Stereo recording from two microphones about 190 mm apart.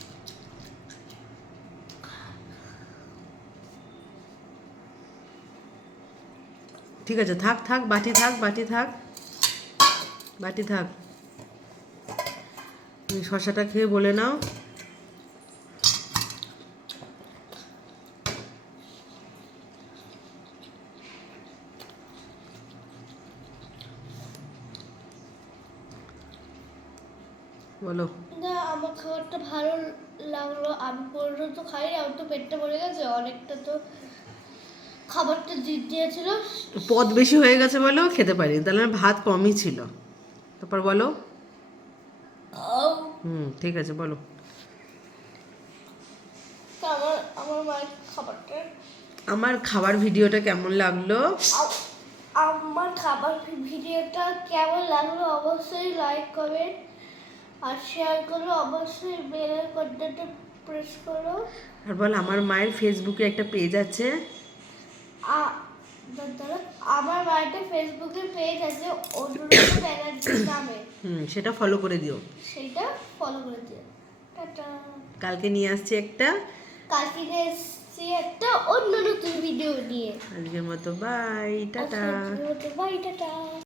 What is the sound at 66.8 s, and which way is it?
A woman's voice, 10° left (ahead or behind).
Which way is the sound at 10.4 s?
15° left (ahead or behind).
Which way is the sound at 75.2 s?
10° left (ahead or behind).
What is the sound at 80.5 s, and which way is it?
A woman's voice, 10° left (ahead or behind).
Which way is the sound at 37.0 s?
20° left (ahead or behind).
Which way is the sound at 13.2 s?
15° left (ahead or behind).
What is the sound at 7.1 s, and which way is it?
Speech, 15° left (ahead or behind).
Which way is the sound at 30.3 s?
Centre (ahead or behind).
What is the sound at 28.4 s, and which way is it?
Child singing, centre (ahead or behind).